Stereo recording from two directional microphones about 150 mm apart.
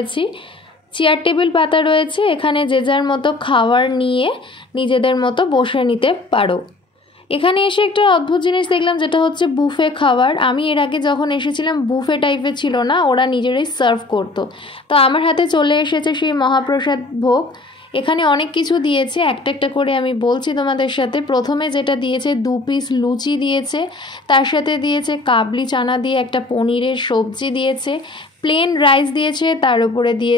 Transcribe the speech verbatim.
Chair table পাতা রয়েছে, এখানে যে যার মতো খাবার নিয়ে নিজেদের মতো বসে নিতে পারো। এখানে এসে একটা অদ্ভুত জিনিস দেখলাম, যেটা হচ্ছে বুফে খাবার। আমি এর আগে যখন এসেছিলাম বুফে টাইপের ছিল না, ওরা নিজেরাই সার্ভ করতো। তো আমার হাতে চলে এসেছে সেই মহাপ্রসাদ ভোগ। এখানে অনেক কিছু দিয়েছে, একটা একটা করে আমি বলছি তোমাদের সাথে। প্রথমে যেটা দিয়েছে, দু পিস লুচি দিয়েছে, তার সাথে দিয়েছে কাবলি চানা দিয়ে একটা পনিরের সবজি দিয়েছে, প্লেন রাইস দিয়েছে, তার উপরে দিয়ে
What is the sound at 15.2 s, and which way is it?
A woman's voice, 30° left (ahead or behind).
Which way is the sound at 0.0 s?
35° left (ahead or behind).